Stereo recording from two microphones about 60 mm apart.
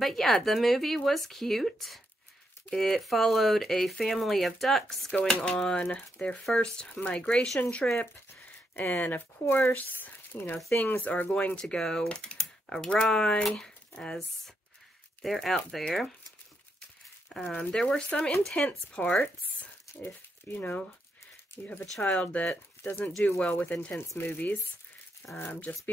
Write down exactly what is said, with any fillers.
but yeah, the movie was cute. It followed a family of ducks going on their first migration trip. And of course, you know, things are going to go awry as they're out there. Um, there were some intense parts. If, you know, you have a child that doesn't do well with intense movies, um, just be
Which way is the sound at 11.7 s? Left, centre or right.
Centre.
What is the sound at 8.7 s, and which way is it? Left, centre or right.
Speech, left.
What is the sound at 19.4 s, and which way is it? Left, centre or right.
Speech, left.